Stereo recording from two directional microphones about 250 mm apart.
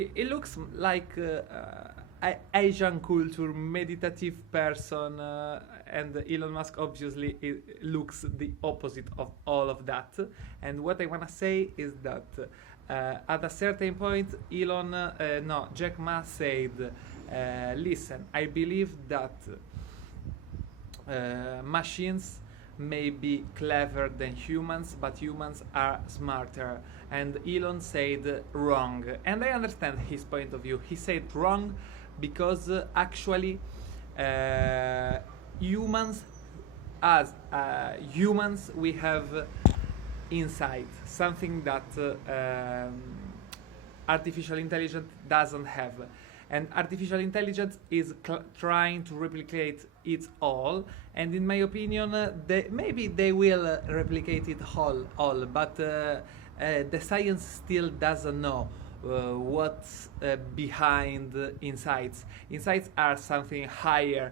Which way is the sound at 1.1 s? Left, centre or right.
Centre.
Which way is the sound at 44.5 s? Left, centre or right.
Centre.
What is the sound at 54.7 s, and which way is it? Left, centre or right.
Speech, right.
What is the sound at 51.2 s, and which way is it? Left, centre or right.
Speech, centre.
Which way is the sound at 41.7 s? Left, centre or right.
Centre.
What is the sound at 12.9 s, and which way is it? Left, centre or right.
Speech, centre.